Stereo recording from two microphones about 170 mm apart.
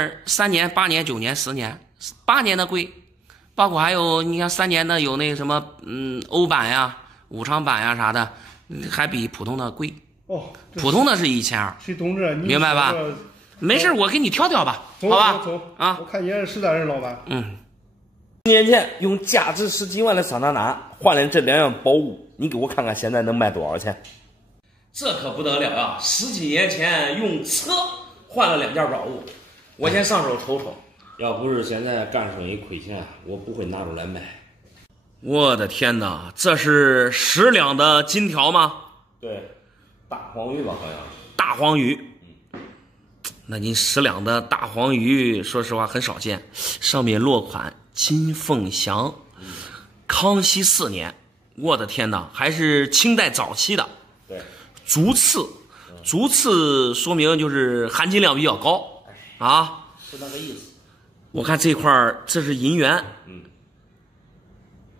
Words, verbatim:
三年、八年、九年、十年，八年的贵，包括还有你像三年的有那什么嗯欧版呀、武昌版呀啥的，还比普通的贵。哦，普通的是一千二。谁懂这？明白吧？没事，我给你挑挑吧，好吧？走啊！我看你也是实在人，老板。嗯。十年前用价值十几万的桑塔纳换了这两样宝物，你给我看看现在能卖多少钱？这可不得了啊！十几年前用车换了两件宝物，我先上手瞅瞅。要不是现在干生意亏钱，我不会拿出来卖。我的天哪，这是十两的金条吗？对，大黄鱼吧，好像。大黄鱼。那您十两的大黄鱼，说实话很少见，上面落款金凤祥，康熙四年，我的天哪，还是清代早期的。对，足刺，足刺说明就是含金量比较高啊，是那个意思。我看这块这是银元，嗯，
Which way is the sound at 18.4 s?
15° left (ahead or behind).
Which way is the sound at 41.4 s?
Centre (ahead or behind).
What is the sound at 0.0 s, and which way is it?
A man's voice, centre (ahead or behind).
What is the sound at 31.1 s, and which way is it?
Speech, 45° right (ahead or behind).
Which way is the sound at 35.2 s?
5° right (ahead or behind).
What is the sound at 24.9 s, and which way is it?
A man's voice, centre (ahead or behind).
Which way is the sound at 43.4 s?
Centre (ahead or behind).